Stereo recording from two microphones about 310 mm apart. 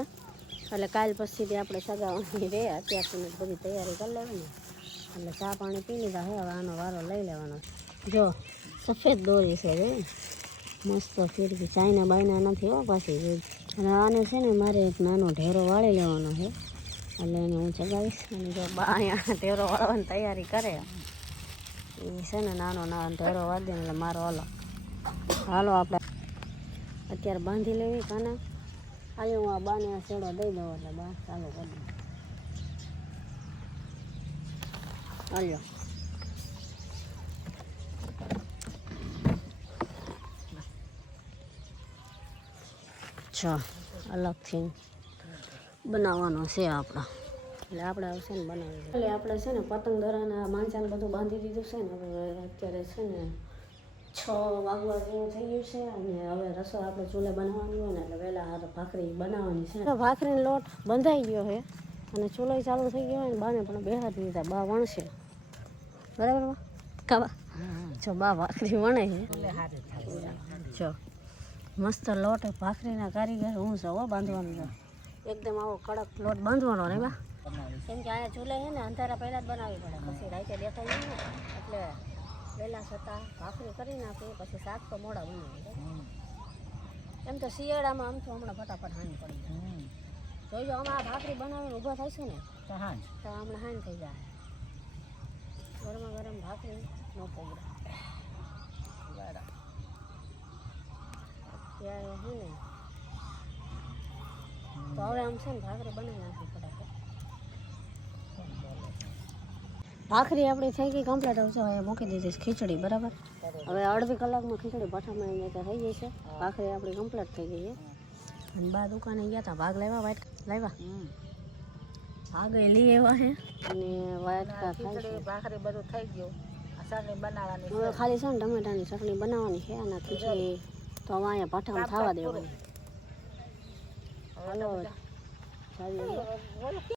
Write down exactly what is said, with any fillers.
એટલે કાલ પછીથી આપણે સગાવાની રહે. અત્યાર સુધી બધી તૈયારી કરી લેવાની. એટલે ચા પાણી પી લીધા હે. હવે આનો વારો લઈ લેવાનો. જો સફેદ દોરી છે જો મસ્ત ફીરકી. ચાઇના બાયના નથી હો પાછી. અને આને છે ને મારે એક નાનો ઢેરો વાળી લેવાનો છે. એટલે એને હું ચગાવીશ. અને જો બા અહીંયા ઢેરો વાળવાની તૈયારી કરે એ છે ને નાનો નાનો ઢેરો વાળી દે એટલે મારો હાલો હાલો આપણે અત્યારે બાંધી લેવી કાના. આજે હું આ બાને આ છેડો દઈ દઉં એટલે બા ચાલુ કરી દઉં. હાલ્યો અચ્છા અલગથી બનાવવાનો છે આપણા. એટલે આપણે આવશે ને બનાવી એટલે આપણે છે ને પતંગ દોરાના માંચાને બધું બાંધી દીધું છે ને. હવે અત્યારે છે ને છ વાગવા જેવું થઈ ગયું છે. અને હવે રસોઈ આપણે ચૂલે બનાવવાની હોય ને એટલે વહેલા હાથ ભાખરી બનાવવાની છે. તો ભાખરીનો લોટ બંધાઈ ગયો છે અને ચૂલો ચાલુ થઈ ગયો હોય ને. બાને પણ બે હાથ દીધા. બા વણશે બરાબર બા કાબા. જો બા ભાખરી વણે છે. જો મસ્ત લોટ ભાખરીના કારીગર હું છું હો બાંધવાનું. એકદમ આવો કડક લોટ બાંધવાનો ને બા. કેમ કે અહીંયા ચૂલે છે ને અંધારા પહેલાં જ બનાવવી પડે. પછી રાતે દેખાય ને એટલે વહેલા છતાં ભાખરી કરી નાખીએ. પછી શાક તો મોડા બનાવી. એમ તો શિયાળામાં આમ તો હમણાં ફટાફટ હાંજ પડી જાય. જોઈજો અમે આ ભાખરી બનાવીને ઊભા થઈશું ને તો હાંજ તો હમણાં હાંજ થઈ જાય. ગરમા ગરમ ભાખરી ન પગડે. બરાબર અત્યારે છે ને તો હવે આમ છે ને ભાખરી બનાવી નાખી ફટાફટ. ભાખરી આપણી થઈ ગઈ કમ્પ્લીટ. આવશે હવે મૂકી દીધી ખીચડી બરાબર. હવે અડધી કલાકમાં ખીચડી ભઠ્ઠામાં તો થઈ ગઈ છે. ભાખરી આપણી કમ્પ્લીટ થઈ ગઈ છે. અને બા દુકાને ગયા હતા ભાગ લાવ્યા વાટકા લાવ્યા ભાગ લઈ આવ્યા છે. અને વાટકા ખીચડી ભાખરી બધું થઈ ગયું. ચટણી બનાવવાની હવે ખાલી છે ને ટમેટાની ચટણી બનાવવાની છે. અને ખીચડી તો હવે અહીંયા ભઠ્ઠામાં થવા દેવાની.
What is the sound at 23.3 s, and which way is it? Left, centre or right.
Speech, centre.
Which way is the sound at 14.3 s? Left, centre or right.
Centre.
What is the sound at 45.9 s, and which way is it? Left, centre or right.
A woman's voice, centre.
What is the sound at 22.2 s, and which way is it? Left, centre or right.
Speech, centre.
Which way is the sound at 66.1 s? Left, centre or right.
Centre.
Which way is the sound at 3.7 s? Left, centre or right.
Centre.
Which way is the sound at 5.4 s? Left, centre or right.
Centre.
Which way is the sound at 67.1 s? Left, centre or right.
Centre.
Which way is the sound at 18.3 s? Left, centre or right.
Centre.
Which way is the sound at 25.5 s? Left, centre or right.
Centre.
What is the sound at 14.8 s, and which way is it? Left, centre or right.
Speech, right.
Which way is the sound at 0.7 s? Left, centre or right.
Centre.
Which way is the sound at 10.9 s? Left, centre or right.
Right.